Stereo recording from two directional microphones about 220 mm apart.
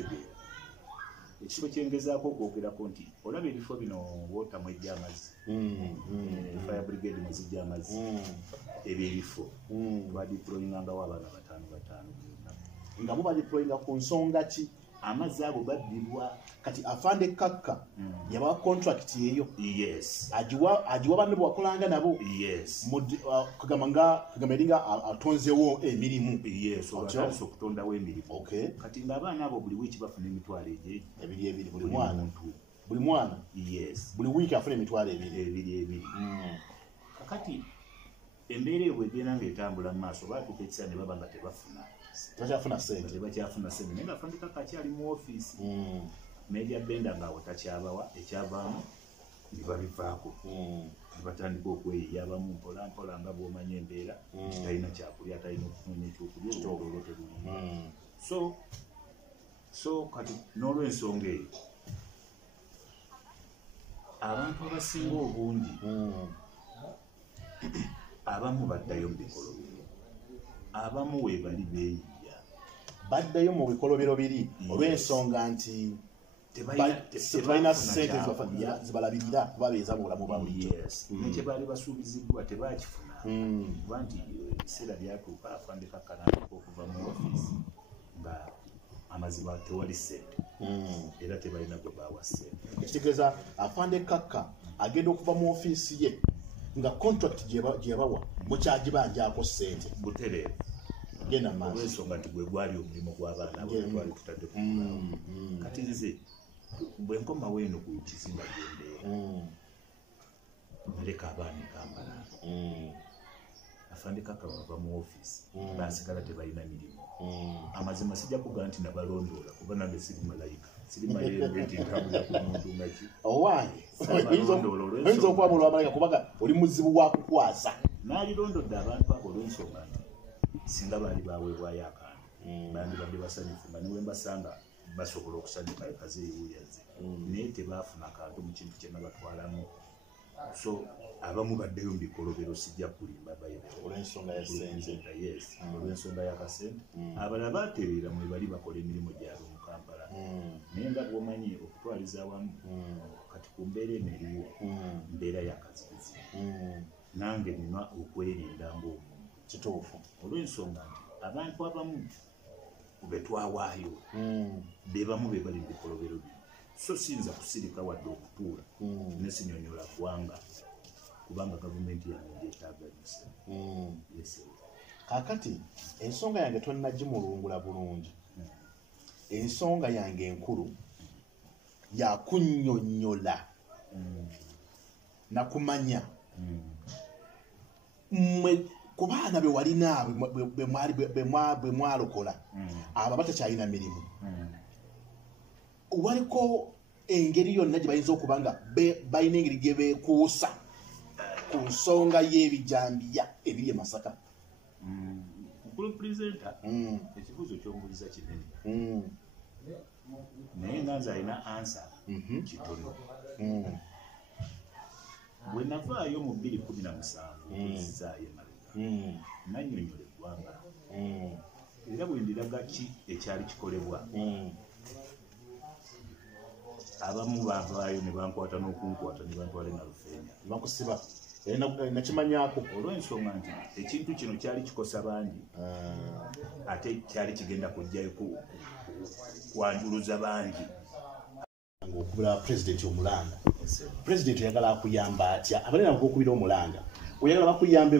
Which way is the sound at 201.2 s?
35° right (ahead or behind).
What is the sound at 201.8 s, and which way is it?
Speech, 10° right (ahead or behind).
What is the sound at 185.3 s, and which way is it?
Speech, 5° right (ahead or behind).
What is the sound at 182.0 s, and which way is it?
Speech, 10° right (ahead or behind).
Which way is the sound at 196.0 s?
10° right (ahead or behind).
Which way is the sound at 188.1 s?
10° right (ahead or behind).